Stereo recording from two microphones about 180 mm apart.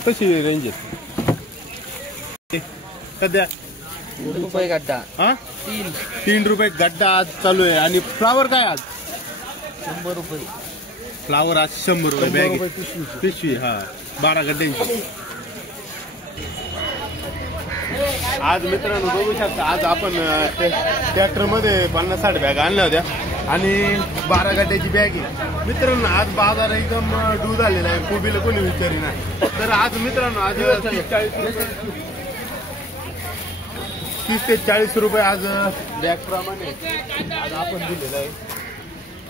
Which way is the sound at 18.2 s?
Centre (ahead or behind).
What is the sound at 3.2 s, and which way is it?
Speech, 70° left (ahead or behind).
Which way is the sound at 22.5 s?
Centre (ahead or behind).